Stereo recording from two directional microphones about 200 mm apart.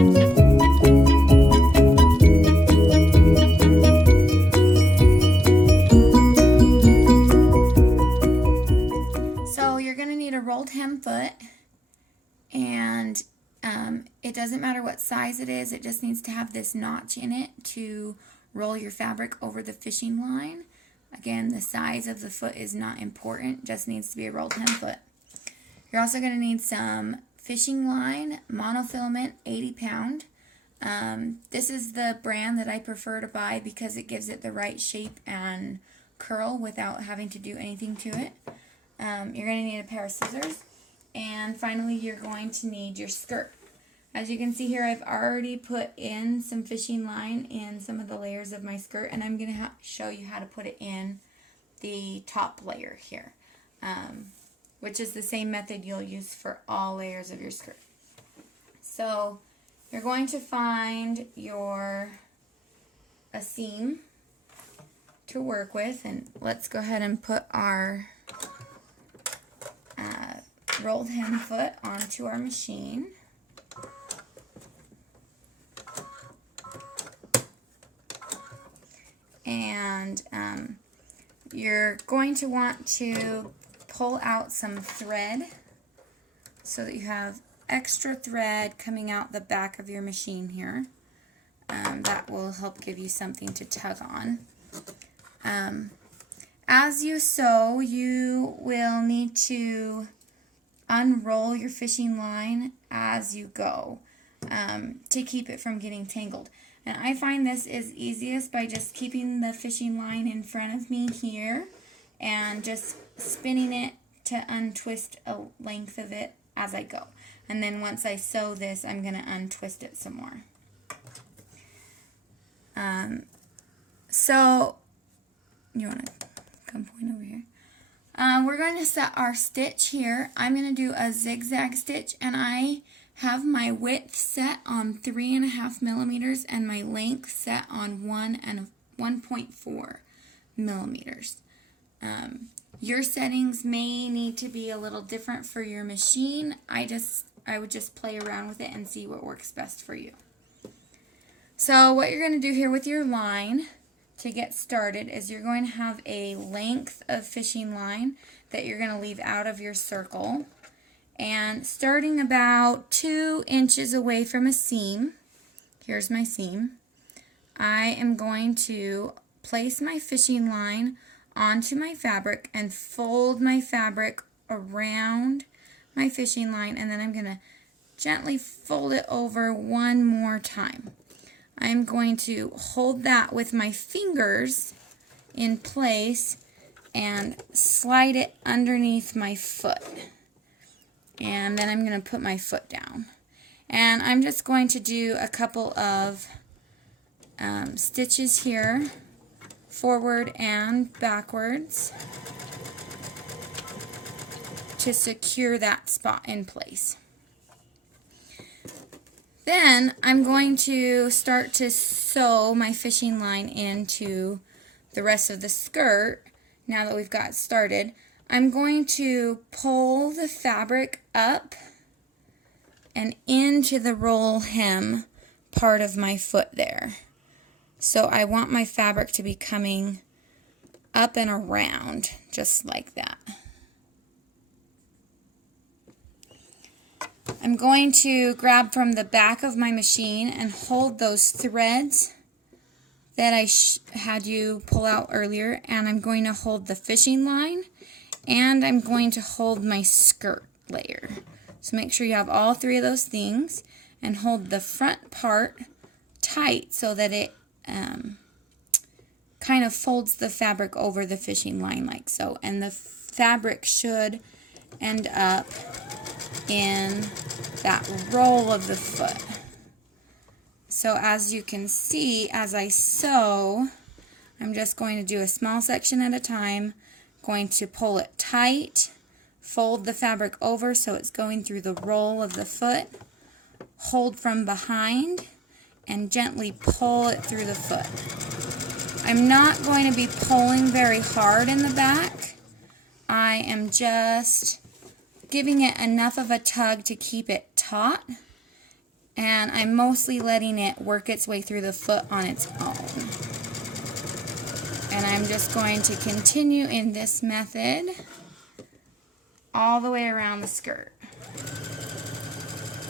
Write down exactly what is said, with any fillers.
So you're going to need a rolled hem foot, and um, it doesn't matter what size it is, it just needs to have this notch in it to roll your fabric over the fishing line. Again, the size of the foot is not important, just needs to be a rolled hem foot. You're also going to need some fishing line, monofilament, eighty pound. Um, this is the brand that I prefer to buy because it gives it the right shape and curl without having to do anything to it. Um, you're going to need a pair of scissors. And finally, you're going to need your skirt. As you can see here, I've already put in some fishing line in some of the layers of my skirt, and I'm going to show you how to put it in the top layer here, um, which is the same method you'll use for all layers of your skirt. So you're going to find your a seam to work with, and let's go ahead and put our uh, rolled hem foot onto our machine. And um, you're going to want to pull out some thread so that you have extra thread coming out the back of your machine here. Um, that will help give you something to tug on. Um, as you sew, you will need to unroll your fishing line as you go um, to keep it from getting tangled. And I find this is easiest by just keeping the fishing line in front of me here and just spinning it to untwist a length of it as I go. And then once I sew this, I'm going to untwist it some more. Um, so, you want to come point over here? Um, we're going to set our stitch here. I'm going to do a zigzag stitch, and I have my width set on three and a half millimeters and my length set on one and one point four millimeters. Um, your settings may need to be a little different for your machine. I just I would just play around with it and see what works best for you. So what you're going to do here with your line to get started is you're going to have a length of fishing line that you're going to leave out of your circle. And starting about two inches away from a seam, here's my seam, I am going to place my fishing line onto my fabric and fold my fabric around my fishing line, and then I'm going to gently fold it over one more time. I'm going to hold that with my fingers in place and slide it underneath my foot. And then I'm going to put my foot down. And I'm just going to do a couple of um, stitches here, forward and backwards, to secure that spot in place. Then I'm going to start to sew my fishing line into the rest of the skirt. Now that we've got started, I'm going to pull the fabric up and into the roll hem part of my foot there. So I want my fabric to be coming up and around, just like that. I'm going to grab from the back of my machine and hold those threads that I sh had you pull out earlier, and I'm going to hold the fishing line, and I'm going to hold my skirt layer. So make sure you have all three of those things, and hold the front part tight so that it um, kind of folds the fabric over the fishing line like so, and the fabric should end up in that roll of the foot. So as you can see, as I sew, I'm just going to do a small section at a time, going to pull it tight, fold the fabric over so it's going through the roll of the foot, hold from behind, and gently pull it through the foot. I'm not going to be pulling very hard in the back. I am just giving it enough of a tug to keep it taut, and I'm mostly letting it work its way through the foot on its own. And I'm just going to continue in this method all the way around the skirt.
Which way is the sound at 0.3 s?
15° right (ahead or behind).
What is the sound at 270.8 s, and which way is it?
A woman's voice, 50° right (ahead or behind).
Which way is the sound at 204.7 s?
55° right (ahead or behind).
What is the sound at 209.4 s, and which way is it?
A woman's voice, 55° right (ahead or behind).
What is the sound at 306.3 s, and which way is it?
Speech, 45° right (ahead or behind).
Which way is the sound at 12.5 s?
45° right (ahead or behind).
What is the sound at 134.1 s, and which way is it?
Speech, 55° right (ahead or behind).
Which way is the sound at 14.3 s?
45° right (ahead or behind).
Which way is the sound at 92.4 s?
55° right (ahead or behind).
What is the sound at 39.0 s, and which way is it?
A woman's voice, 35° right (ahead or behind).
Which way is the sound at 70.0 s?
45° right (ahead or behind).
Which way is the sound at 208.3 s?
50° right (ahead or behind).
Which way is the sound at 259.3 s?
45° right (ahead or behind).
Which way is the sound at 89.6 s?
60° right (ahead or behind).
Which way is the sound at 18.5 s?
50° right (ahead or behind).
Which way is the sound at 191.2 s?
50° right (ahead or behind).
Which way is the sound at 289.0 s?
45° right (ahead or behind).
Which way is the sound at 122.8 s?
45° right (ahead or behind).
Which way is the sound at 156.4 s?
50° right (ahead or behind).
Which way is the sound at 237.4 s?
40° right (ahead or behind).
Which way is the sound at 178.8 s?
55° right (ahead or behind).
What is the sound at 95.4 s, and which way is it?
Speech, 55° right (ahead or behind).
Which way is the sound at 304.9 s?
45° right (ahead or behind).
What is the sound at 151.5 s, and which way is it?
A woman's voice, 55° right (ahead or behind).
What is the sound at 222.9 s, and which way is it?
A woman's voice, 55° right (ahead or behind).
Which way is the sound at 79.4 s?
45° right (ahead or behind).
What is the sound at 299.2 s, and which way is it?
Speech, 45° right (ahead or behind).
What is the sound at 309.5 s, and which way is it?
Speech, 45° right (ahead or behind).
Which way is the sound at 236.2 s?
35° right (ahead or behind).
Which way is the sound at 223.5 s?
55° right (ahead or behind).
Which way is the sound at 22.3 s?
45° right (ahead or behind).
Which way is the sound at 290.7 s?
45° right (ahead or behind).